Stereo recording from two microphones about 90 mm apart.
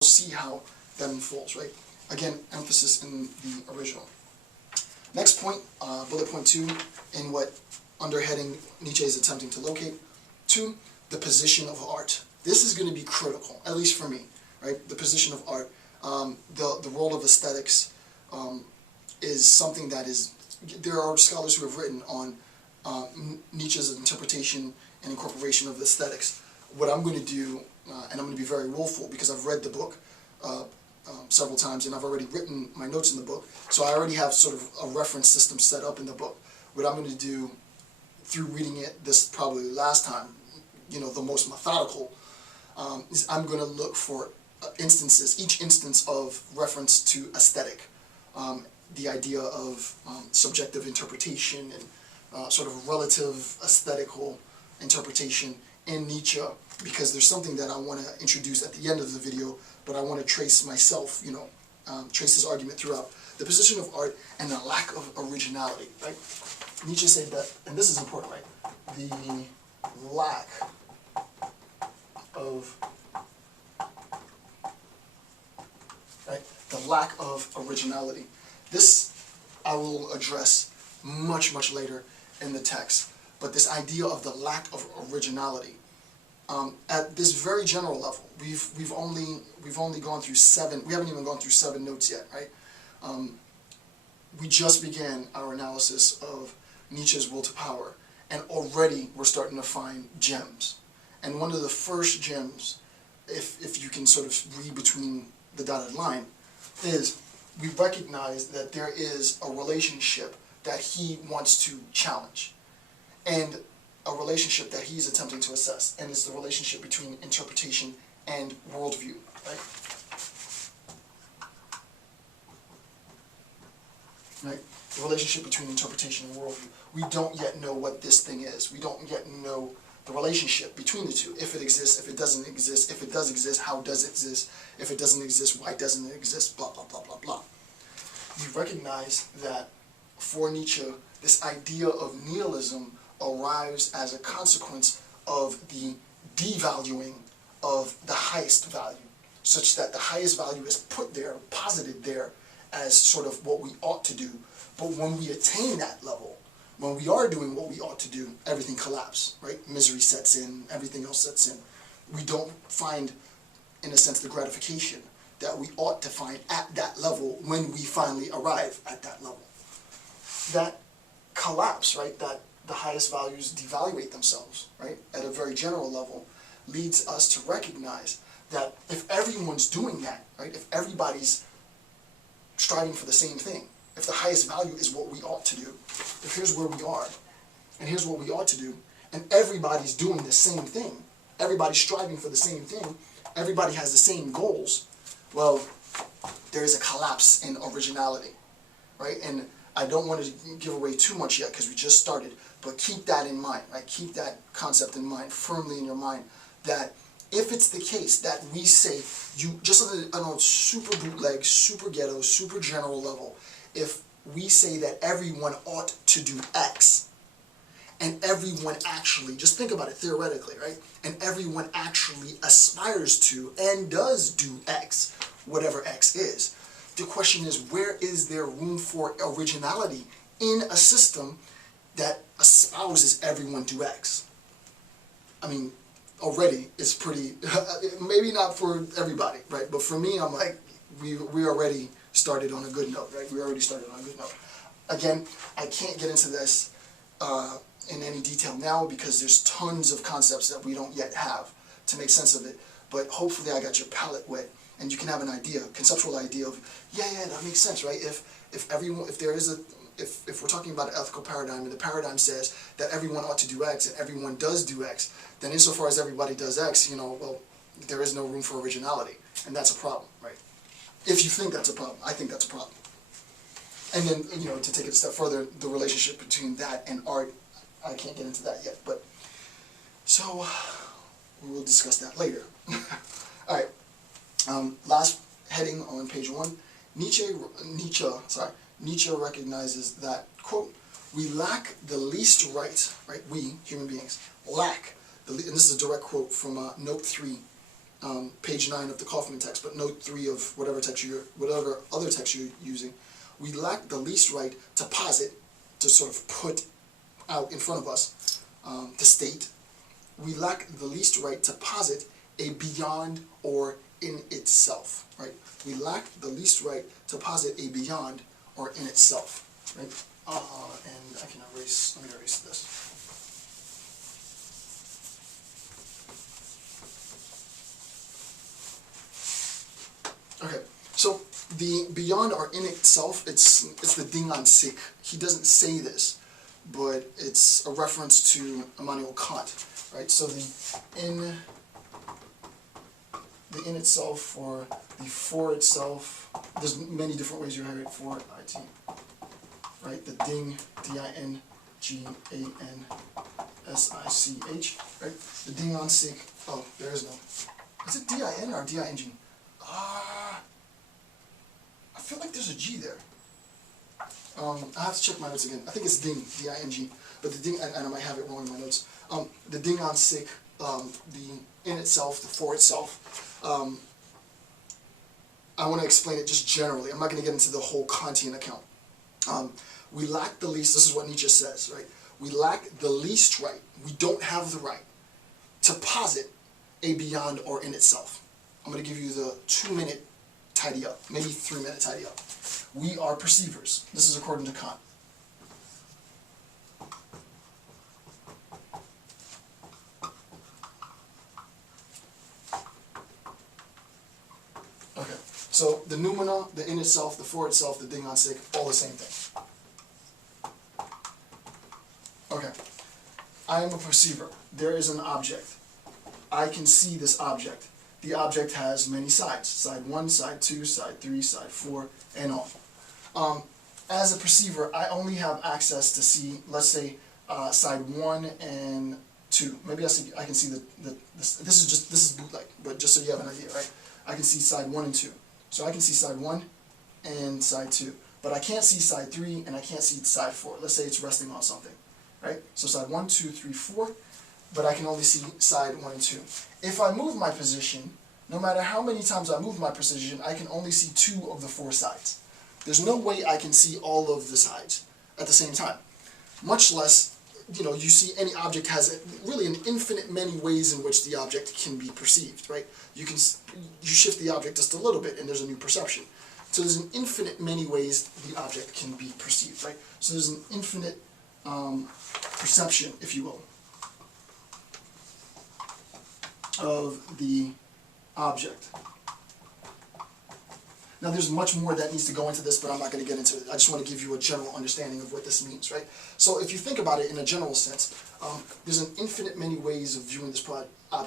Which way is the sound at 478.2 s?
10° right (ahead or behind).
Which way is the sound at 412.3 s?
5° right (ahead or behind).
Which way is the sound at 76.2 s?
5° right (ahead or behind).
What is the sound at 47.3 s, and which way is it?
Speech, centre (ahead or behind).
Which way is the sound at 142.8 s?
10° left (ahead or behind).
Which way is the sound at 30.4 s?
Centre (ahead or behind).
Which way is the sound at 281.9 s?
Centre (ahead or behind).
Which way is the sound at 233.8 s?
Centre (ahead or behind).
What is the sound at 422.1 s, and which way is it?
Speech, centre (ahead or behind).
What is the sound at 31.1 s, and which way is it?
Speech, centre (ahead or behind).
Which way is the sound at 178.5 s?
10° right (ahead or behind).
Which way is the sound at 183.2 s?
10° left (ahead or behind).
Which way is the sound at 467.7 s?
Centre (ahead or behind).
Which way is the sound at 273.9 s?
Centre (ahead or behind).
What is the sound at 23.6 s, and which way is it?
Speech, 5° left (ahead or behind).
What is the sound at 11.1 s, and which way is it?
Speech, centre (ahead or behind).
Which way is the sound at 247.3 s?
Centre (ahead or behind).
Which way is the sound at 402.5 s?
Centre (ahead or behind).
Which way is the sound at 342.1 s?
10° right (ahead or behind).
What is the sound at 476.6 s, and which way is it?
Speech, 10° right (ahead or behind).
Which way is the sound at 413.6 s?
Centre (ahead or behind).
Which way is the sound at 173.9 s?
10° left (ahead or behind).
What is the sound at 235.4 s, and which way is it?
Speech, centre (ahead or behind).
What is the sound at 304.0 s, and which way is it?
Speech, centre (ahead or behind).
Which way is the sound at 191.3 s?
Centre (ahead or behind).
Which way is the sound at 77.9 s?
5° left (ahead or behind).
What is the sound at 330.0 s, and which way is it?
Speech, 5° right (ahead or behind).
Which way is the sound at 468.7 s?
Centre (ahead or behind).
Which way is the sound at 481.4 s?
10° right (ahead or behind).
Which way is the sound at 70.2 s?
Centre (ahead or behind).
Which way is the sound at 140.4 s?
10° left (ahead or behind).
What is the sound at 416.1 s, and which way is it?
Chicken, centre (ahead or behind).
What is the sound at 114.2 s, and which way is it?
Speech, 10° left (ahead or behind).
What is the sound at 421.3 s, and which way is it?
Speech, 10° right (ahead or behind).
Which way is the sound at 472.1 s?
5° right (ahead or behind).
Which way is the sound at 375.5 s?
Centre (ahead or behind).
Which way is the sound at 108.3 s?
5° left (ahead or behind).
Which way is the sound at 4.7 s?
5° left (ahead or behind).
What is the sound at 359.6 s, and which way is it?
Goat, centre (ahead or behind).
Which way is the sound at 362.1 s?
Centre (ahead or behind).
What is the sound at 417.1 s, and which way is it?
Speech, 15° right (ahead or behind).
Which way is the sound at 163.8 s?
Centre (ahead or behind).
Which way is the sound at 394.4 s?
Centre (ahead or behind).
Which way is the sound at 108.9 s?
10° left (ahead or behind).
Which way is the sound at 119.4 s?
5° right (ahead or behind).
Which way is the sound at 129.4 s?
Centre (ahead or behind).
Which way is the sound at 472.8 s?
Centre (ahead or behind).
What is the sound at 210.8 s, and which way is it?
Speech, centre (ahead or behind).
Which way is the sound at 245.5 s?
Centre (ahead or behind).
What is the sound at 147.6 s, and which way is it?
Speech, 15° right (ahead or behind).